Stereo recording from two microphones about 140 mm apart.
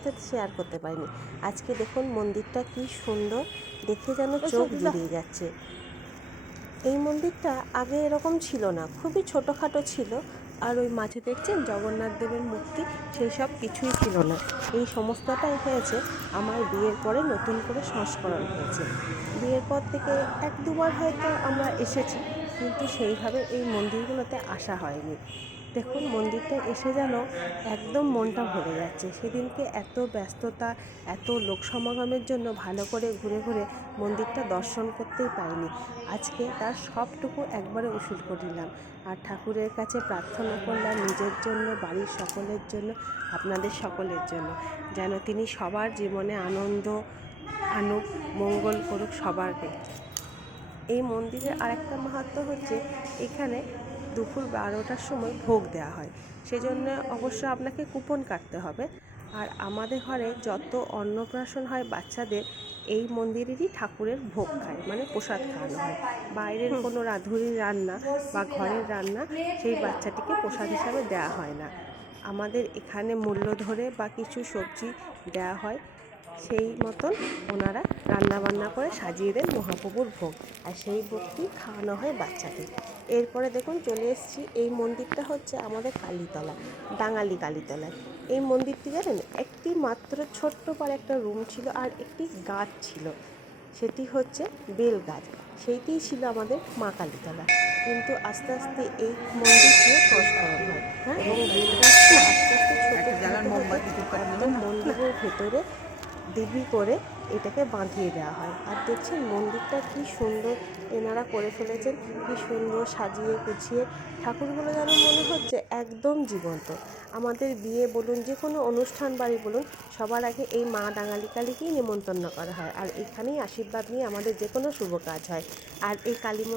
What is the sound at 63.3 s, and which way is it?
Speech, 15° right (ahead or behind).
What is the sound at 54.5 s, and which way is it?
A woman's voice, 5° right (ahead or behind).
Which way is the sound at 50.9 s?
15° right (ahead or behind).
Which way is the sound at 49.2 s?
Centre (ahead or behind).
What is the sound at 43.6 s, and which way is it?
A man's voice, 5° right (ahead or behind).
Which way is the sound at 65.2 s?
5° right (ahead or behind).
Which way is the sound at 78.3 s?
10° right (ahead or behind).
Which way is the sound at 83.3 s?
10° left (ahead or behind).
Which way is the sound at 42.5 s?
20° right (ahead or behind).